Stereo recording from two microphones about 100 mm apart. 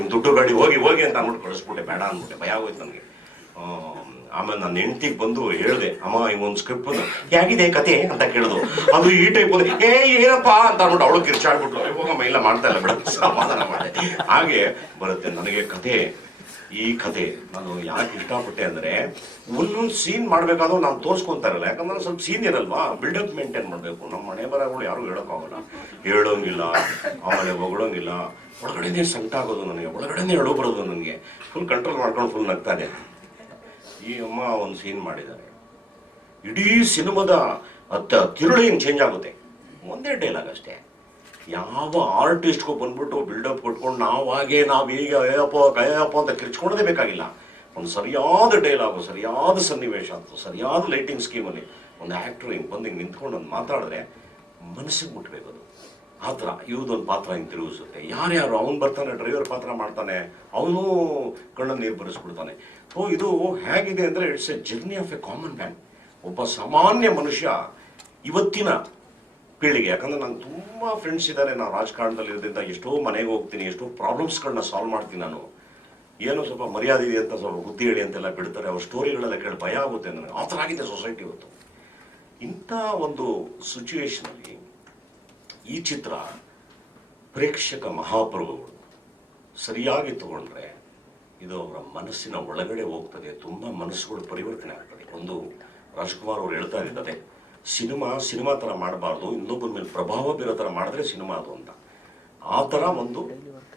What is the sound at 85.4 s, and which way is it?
Speech, 20° right (ahead or behind).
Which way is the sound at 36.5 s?
20° right (ahead or behind).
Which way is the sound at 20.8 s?
20° right (ahead or behind).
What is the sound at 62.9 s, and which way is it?
A man's voice, 20° right (ahead or behind).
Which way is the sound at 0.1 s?
20° right (ahead or behind).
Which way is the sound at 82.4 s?
20° right (ahead or behind).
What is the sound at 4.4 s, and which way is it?
A man's voice, 20° right (ahead or behind).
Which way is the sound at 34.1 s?
20° right (ahead or behind).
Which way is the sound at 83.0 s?
20° right (ahead or behind).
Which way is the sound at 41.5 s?
20° right (ahead or behind).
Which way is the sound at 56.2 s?
20° right (ahead or behind).